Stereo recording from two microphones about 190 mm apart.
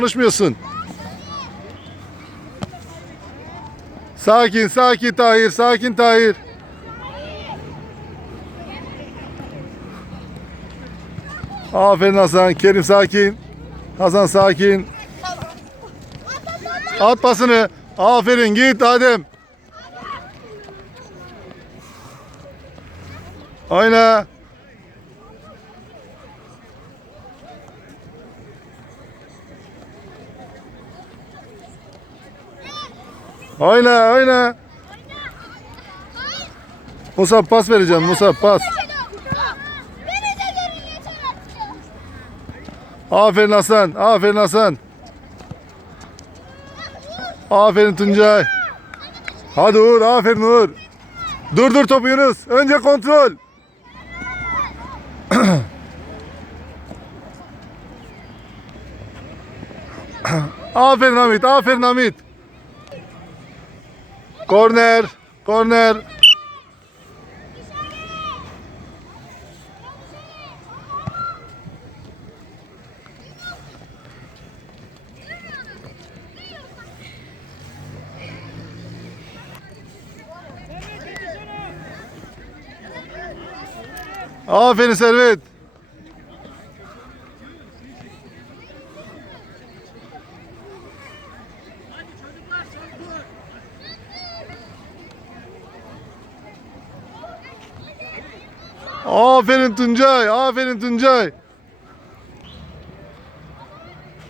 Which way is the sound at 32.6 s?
Centre (ahead or behind).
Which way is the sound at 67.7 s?
30° right (ahead or behind).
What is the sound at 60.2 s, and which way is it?
A man's voice, 5° left (ahead or behind).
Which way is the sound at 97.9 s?
30° right (ahead or behind).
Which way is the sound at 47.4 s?
5° left (ahead or behind).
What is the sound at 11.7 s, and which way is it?
Speech, 10° left (ahead or behind).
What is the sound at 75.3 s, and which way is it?
Boat, 50° left (ahead or behind).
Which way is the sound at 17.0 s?
Centre (ahead or behind).